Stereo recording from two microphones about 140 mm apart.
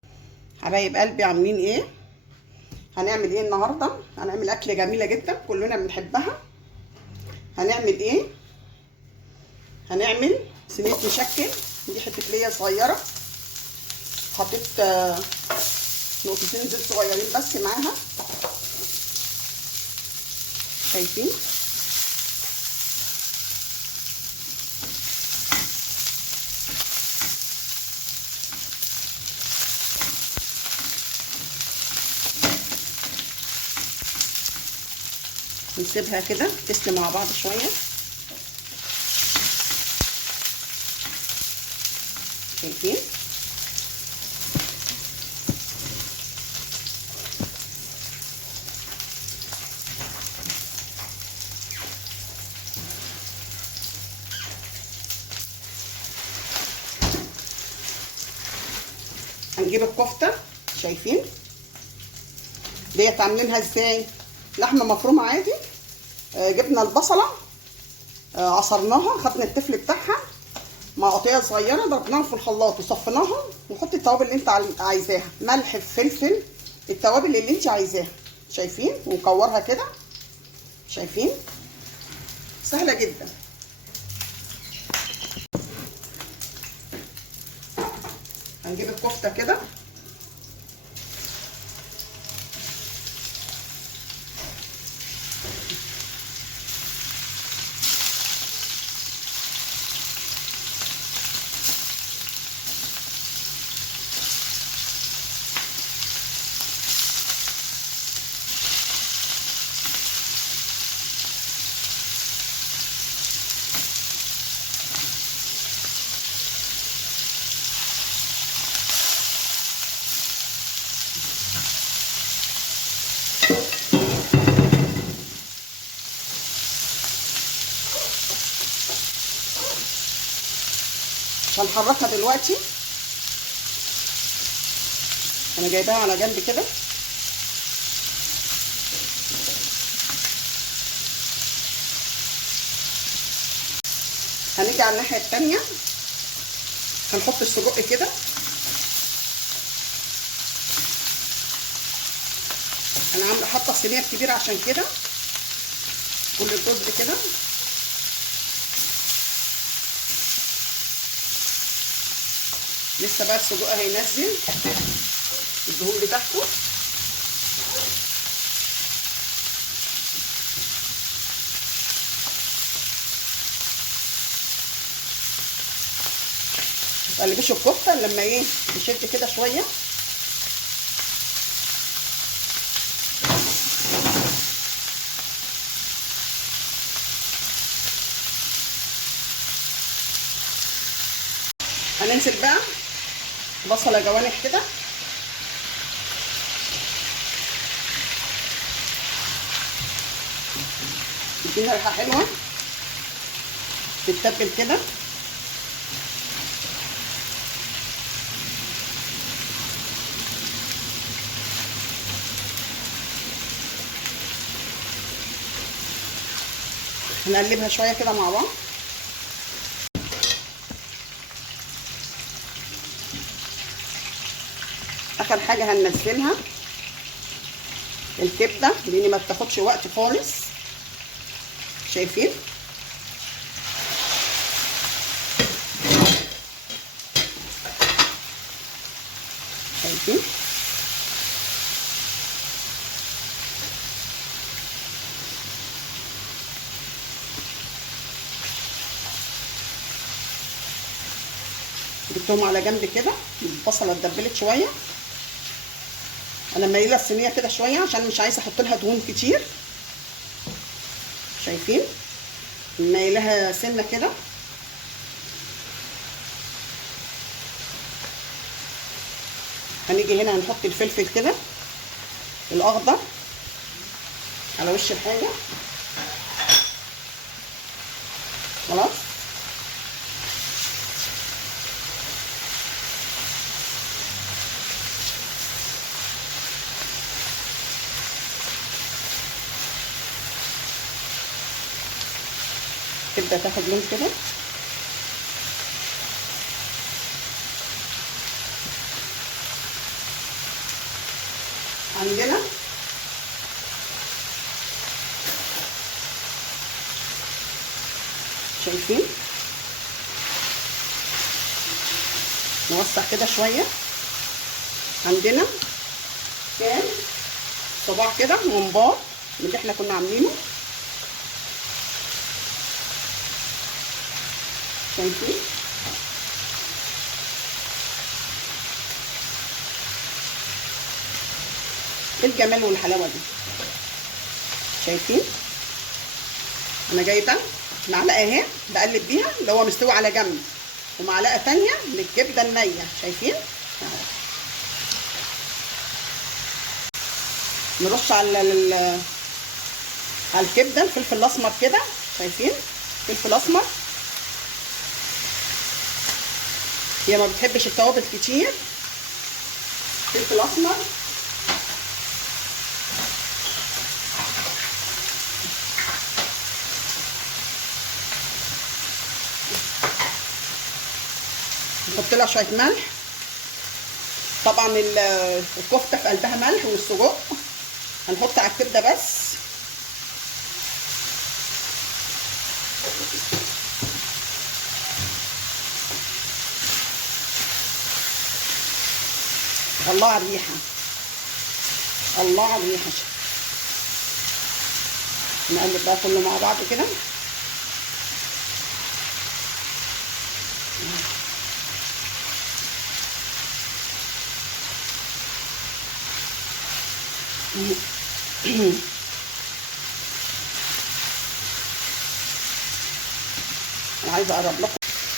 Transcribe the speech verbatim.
حبايب قلبي عاملين ايه؟ هنعمل ايه النهارده؟ هنعمل اكله جميله جدا كلنا بنحبها. هنعمل ايه؟ هنعمل صينيه مشكل. دي حته ليا صغيره، حطيت نقطتين زيت صغيرين بس معاها، شايفين؟ نسيبها كده تسلق مع بعض شويه. شايفين؟ هنجيب الكفته. شايفين ديت عاملينها ازاي؟ لحمه مفرومه عادي، جبنا البصله عصرناها، خدنا التفل بتاعها مقاطيع صغيره، ضربناها في الخلاط وصفيناها، وحطي التوابل اللي انت عايزاها، ملح فلفل، التوابل اللي انت عايزاها. شايفين؟ ونكورها كده. شايفين؟ سهله جدا. هنجيب الكفته كده، هنحركها دلوقتي. انا جايباها على جنب كده. هنيجي على الناحيه التانيه، هنحط السجق كده، انا عامله حاطه صينيه كبيره عشان كده، كل الجزء كده. لسه بقى السجق هينزل الدهون بتاعته. متقلبيش الكفته لما ايه تشد كده شويه. هننزل بقى بصله جوانح كده، تديها ريحه حلوه، تتبل كده. هنقلبها شويه كده مع بعض. اخر حاجه هننزلها الكبده لان ما بتاخدش وقت خالص. شايفين؟ شايفين؟ جبتهم على جنب كده. البصله اتدبلت شويه، انا مايله الصينيه كده شويه عشان مش عايزه احط لها دهون كتير. شايفين؟ مايلها سنه كده. هنيجي هنا هنحط الفلفل كده الاخضر على وش الحاجه. خلاص تبدأ تاخد لون كده. عندنا شايفين نوسع كده شويه. عندنا كان صباع كده ممبار من اللي احنا كنا عاملينه. شايفين؟ ايه الجمال والحلاوه دي؟ شايفين؟ انا جايبه معلقه اهي بقلب بيها اللي هو مستوي على جنب، ومعلقه ثانيه للكبده النيه. شايفين؟ نرش على على الكبده الفلفل الاسمر كده. شايفين؟ فلفل اسمر. هي ما بتحبش التوابل كتير. فلفل اسمر. نحط لها شويه ملح. طبعا الكفته في قلبها ملح والسجق هنحط على الكبده بس. الله على الريحه، الله على الريحه. نقلب بقى كله مع بعض كده. انا عايزه اقرب لكم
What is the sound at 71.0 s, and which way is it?
Speech, 35° right (ahead or behind).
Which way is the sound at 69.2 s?
20° right (ahead or behind).